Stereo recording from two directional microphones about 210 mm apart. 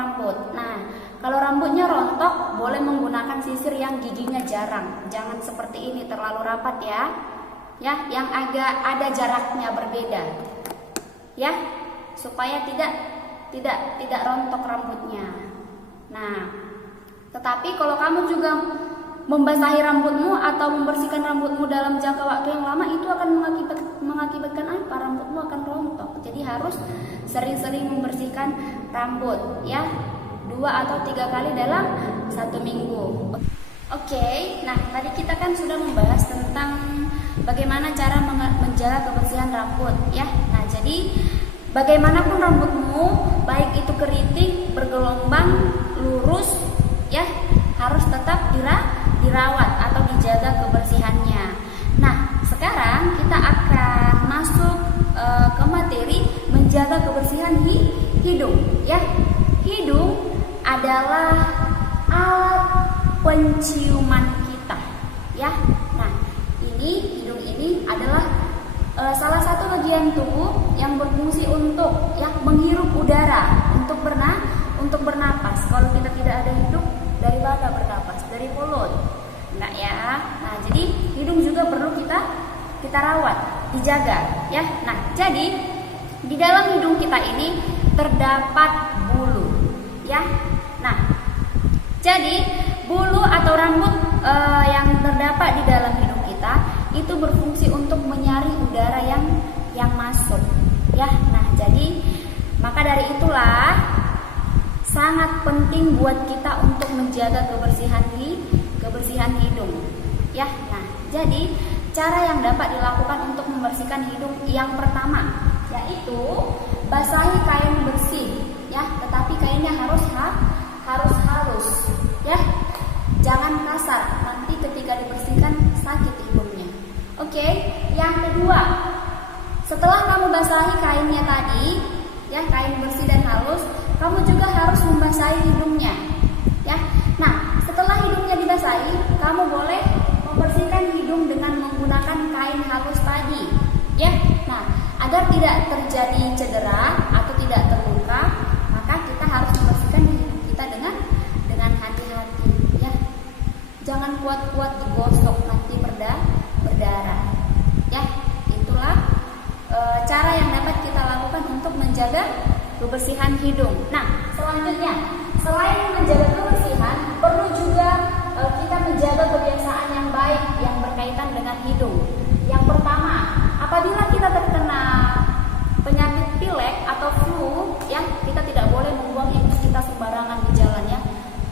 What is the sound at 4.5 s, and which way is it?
A woman's voice, centre (ahead or behind).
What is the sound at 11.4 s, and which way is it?
A woman's voice, 10° right (ahead or behind).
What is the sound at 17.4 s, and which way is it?
A woman's voice, 5° right (ahead or behind).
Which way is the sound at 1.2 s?
5° right (ahead or behind).